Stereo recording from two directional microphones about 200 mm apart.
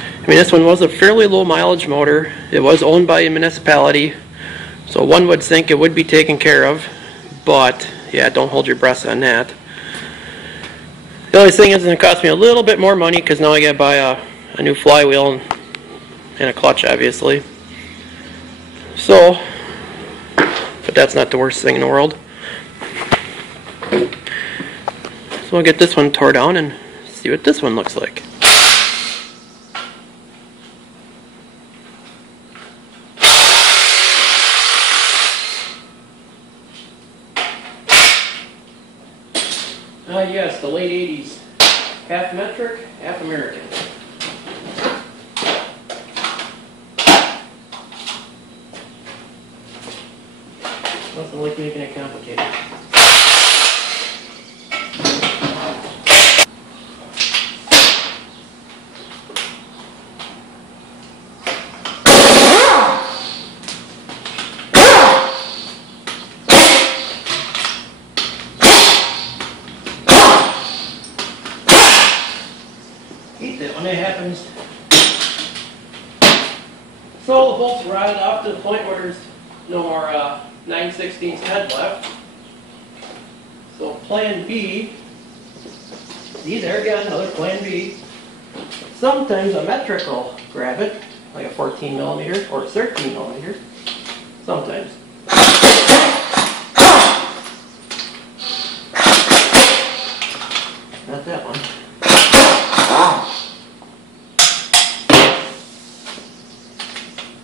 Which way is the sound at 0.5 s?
5° right (ahead or behind).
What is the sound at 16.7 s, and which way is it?
Speech, centre (ahead or behind).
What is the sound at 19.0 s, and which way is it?
A man's voice, 15° right (ahead or behind).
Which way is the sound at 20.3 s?
Centre (ahead or behind).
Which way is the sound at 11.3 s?
5° right (ahead or behind).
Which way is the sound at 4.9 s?
10° right (ahead or behind).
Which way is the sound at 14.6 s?
10° right (ahead or behind).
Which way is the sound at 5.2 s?
Centre (ahead or behind).